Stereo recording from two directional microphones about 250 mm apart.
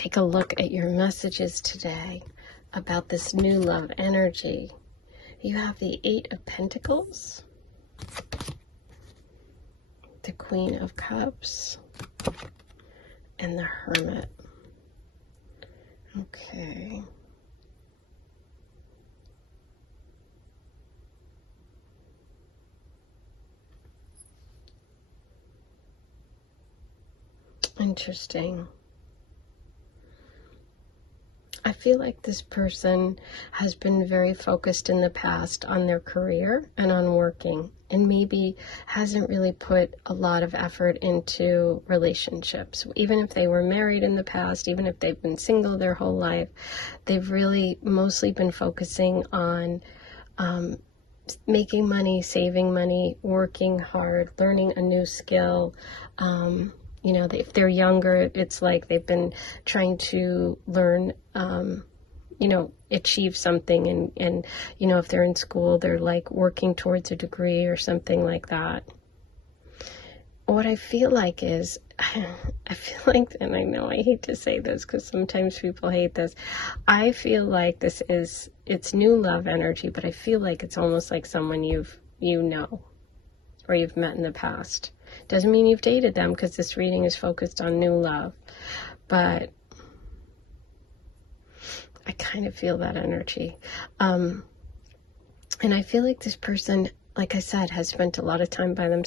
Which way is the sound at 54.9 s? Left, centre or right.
Centre.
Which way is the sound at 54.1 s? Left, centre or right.
Left.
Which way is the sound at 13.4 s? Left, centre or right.
Left.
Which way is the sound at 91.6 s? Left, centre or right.
Centre.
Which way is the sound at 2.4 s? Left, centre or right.
Centre.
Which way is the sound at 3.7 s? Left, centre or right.
Centre.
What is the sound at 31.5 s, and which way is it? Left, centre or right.
Speech, centre.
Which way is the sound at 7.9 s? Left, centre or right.
Centre.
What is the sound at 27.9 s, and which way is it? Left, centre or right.
Speech, left.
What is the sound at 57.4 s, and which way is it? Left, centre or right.
Speech, centre.